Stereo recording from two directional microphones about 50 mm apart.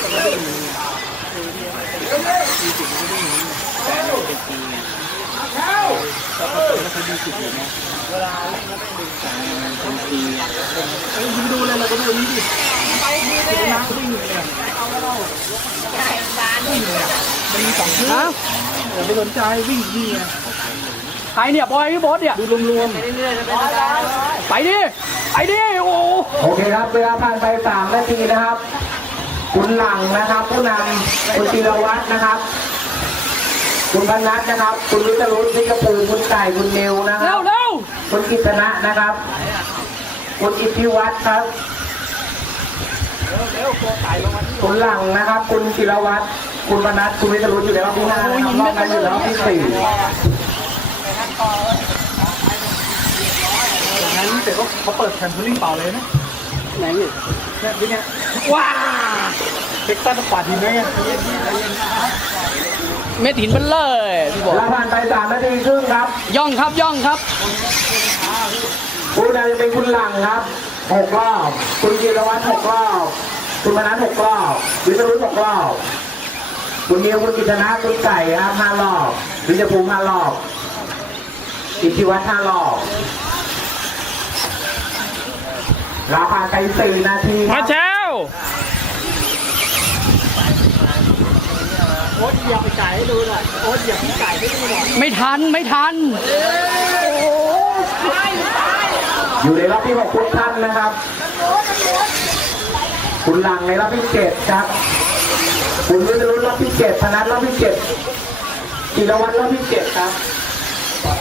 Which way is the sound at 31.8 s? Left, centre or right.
Right.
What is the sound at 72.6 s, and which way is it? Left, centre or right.
Speech, right.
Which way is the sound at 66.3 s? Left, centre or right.
Centre.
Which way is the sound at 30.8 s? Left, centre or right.
Left.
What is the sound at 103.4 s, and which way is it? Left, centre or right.
Speech, right.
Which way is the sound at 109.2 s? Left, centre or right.
Right.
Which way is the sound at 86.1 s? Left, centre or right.
Right.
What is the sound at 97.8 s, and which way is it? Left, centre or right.
Chatter, centre.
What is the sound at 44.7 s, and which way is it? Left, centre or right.
Speech, right.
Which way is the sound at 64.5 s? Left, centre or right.
Right.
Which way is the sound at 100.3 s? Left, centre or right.
Right.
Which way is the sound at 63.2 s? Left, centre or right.
Centre.